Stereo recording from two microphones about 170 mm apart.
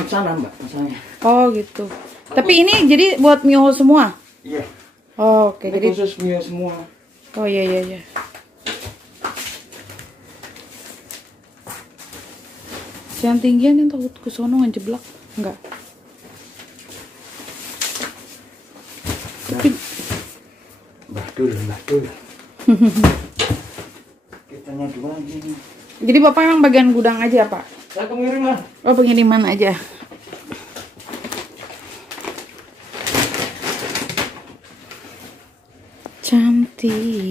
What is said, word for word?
Sana Mbak, masalahnya. Oh gitu. Takut. Tapi ini jadi buat Mio semua? Iya. Oh, oke. Okay. Jadi khusus Mio semua. Oh iya iya iya. Yang tinggian yang takut ke sono ngejeblak. Enggak. Tapi Bahdul, Bahdul. Kitanya dua gini. Jadi Bapak emang bagian gudang aja, Pak? Saya pengiriman. Oh, pengiriman aja. Cantik.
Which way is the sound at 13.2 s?
Centre (ahead or behind).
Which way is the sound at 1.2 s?
15° right (ahead or behind).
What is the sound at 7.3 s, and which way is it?
A woman's voice, 10° right (ahead or behind).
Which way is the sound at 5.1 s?
20° right (ahead or behind).